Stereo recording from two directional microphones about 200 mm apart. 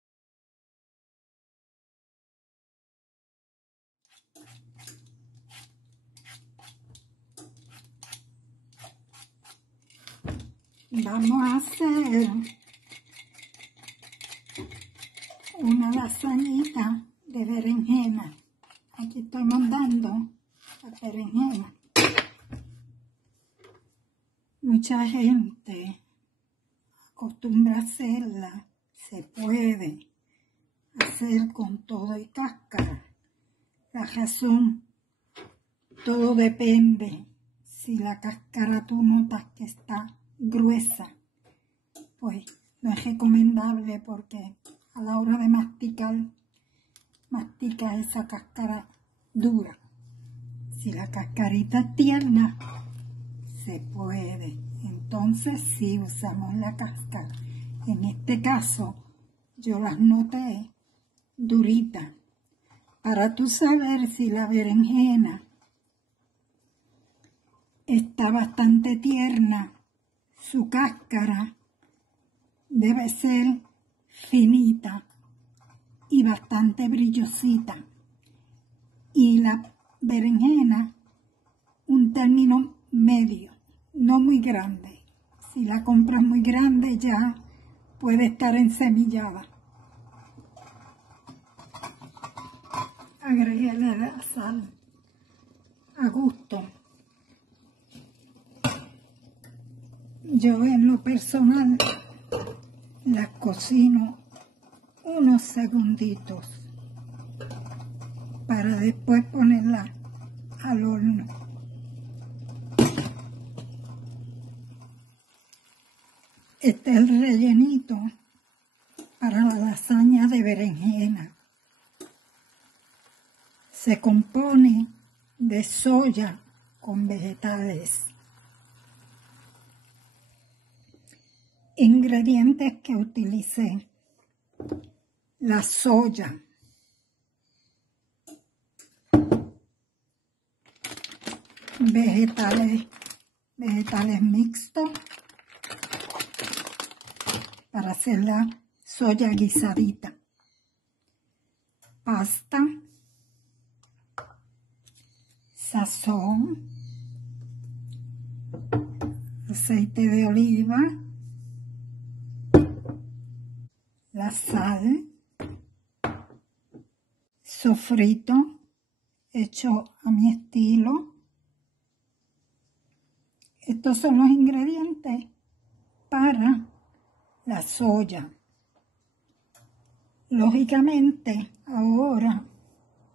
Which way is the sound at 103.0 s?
50° right (ahead or behind).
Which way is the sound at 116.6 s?
45° right (ahead or behind).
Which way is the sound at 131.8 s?
35° right (ahead or behind).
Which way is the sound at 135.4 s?
50° right (ahead or behind).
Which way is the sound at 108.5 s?
50° right (ahead or behind).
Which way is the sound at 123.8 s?
45° right (ahead or behind).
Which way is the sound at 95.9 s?
45° right (ahead or behind).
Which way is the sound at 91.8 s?
Centre (ahead or behind).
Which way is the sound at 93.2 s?
40° right (ahead or behind).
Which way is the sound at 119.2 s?
50° right (ahead or behind).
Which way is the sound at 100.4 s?
45° right (ahead or behind).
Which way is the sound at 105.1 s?
45° right (ahead or behind).